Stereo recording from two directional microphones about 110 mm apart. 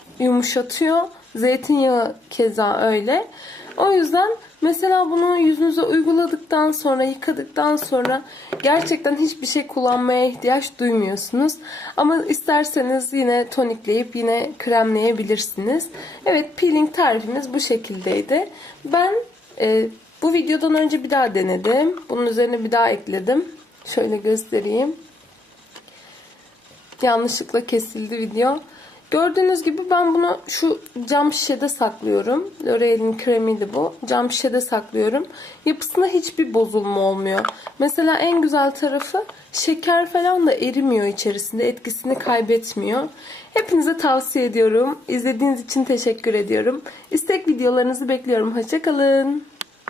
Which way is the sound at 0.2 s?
30° left (ahead or behind).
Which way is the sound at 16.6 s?
35° left (ahead or behind).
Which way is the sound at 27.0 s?
30° left (ahead or behind).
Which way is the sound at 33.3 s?
30° left (ahead or behind).